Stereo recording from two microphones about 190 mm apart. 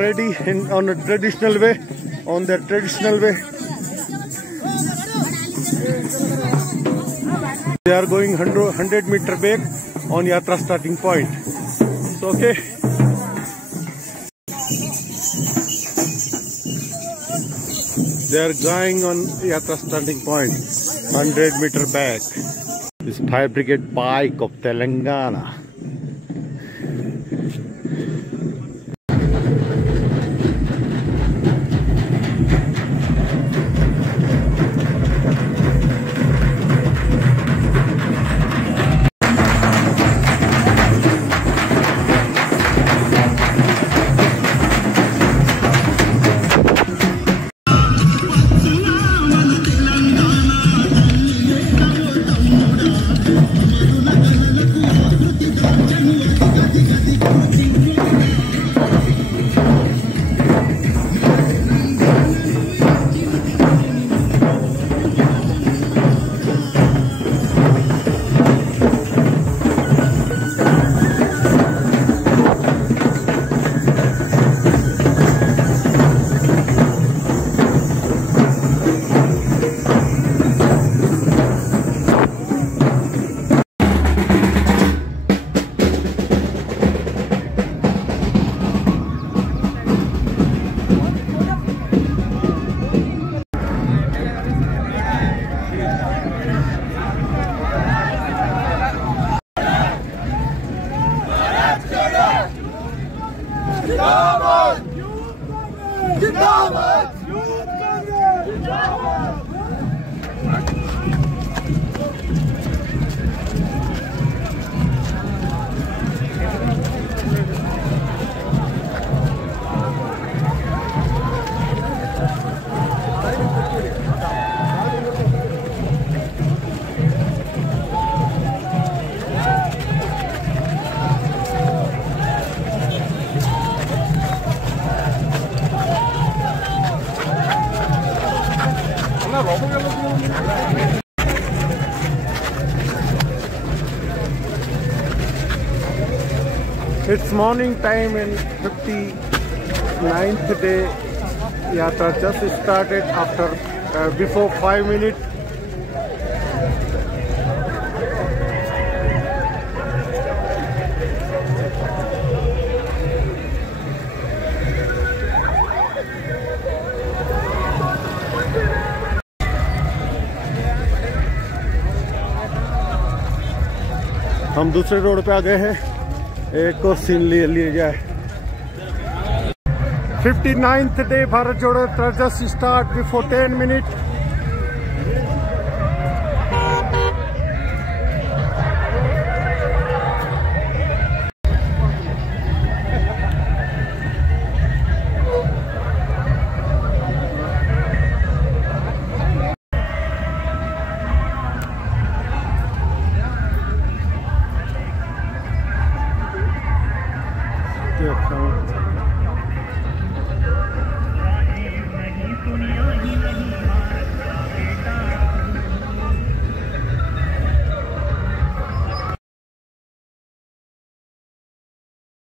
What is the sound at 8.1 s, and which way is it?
A man's voice, 10° left (ahead or behind).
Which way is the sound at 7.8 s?
5° left (ahead or behind).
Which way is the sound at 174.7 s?
25° left (ahead or behind).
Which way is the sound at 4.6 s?
40° left (ahead or behind).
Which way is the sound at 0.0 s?
5° left (ahead or behind).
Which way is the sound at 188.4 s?
15° right (ahead or behind).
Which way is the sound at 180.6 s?
10° left (ahead or behind).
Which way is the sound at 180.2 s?
Centre (ahead or behind).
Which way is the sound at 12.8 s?
10° right (ahead or behind).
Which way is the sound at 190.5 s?
40° left (ahead or behind).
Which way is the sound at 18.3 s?
Centre (ahead or behind).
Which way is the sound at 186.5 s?
10° left (ahead or behind).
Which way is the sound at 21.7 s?
Centre (ahead or behind).